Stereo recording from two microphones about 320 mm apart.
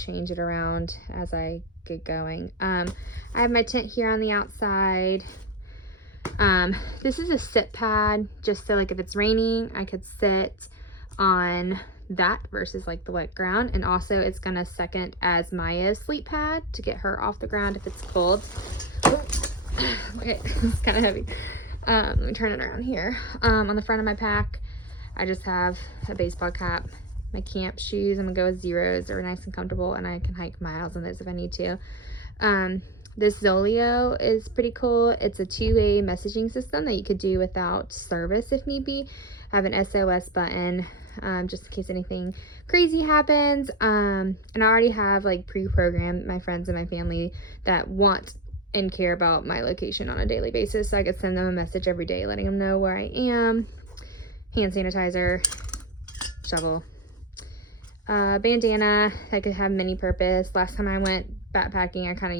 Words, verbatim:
change it around as I get going. Um, I have my tent here on the outside. Um, this is a sit pad, just so like if it's raining, I could sit on that versus like the wet ground. And also it's gonna second as Maya's sleep pad to get her off the ground if it's cold. Okay, it's kind of heavy. Um, let me turn it around here. Um, on the front of my pack, I just have a baseball cap, my camp shoes. I'm gonna go with Zeros. They're nice and comfortable, and I can hike miles in those if I need to. Um, this Zoleo is pretty cool. It's a two-way messaging system that you could do without service if need be. I have an S O S button, um, just in case anything crazy happens. Um, and I already have like pre-programmed my friends and my family that want and care about my location on a daily basis, so I could send them a message every day letting them know where I am. Hand sanitizer, shovel, uh, bandana that could have many purpose. Last time I went backpacking, I kind of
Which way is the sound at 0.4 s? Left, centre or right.
Left.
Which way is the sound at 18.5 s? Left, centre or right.
Centre.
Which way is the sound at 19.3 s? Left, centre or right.
Centre.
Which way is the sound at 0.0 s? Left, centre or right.
Centre.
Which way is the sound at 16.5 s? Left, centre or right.
Centre.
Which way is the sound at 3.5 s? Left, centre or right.
Centre.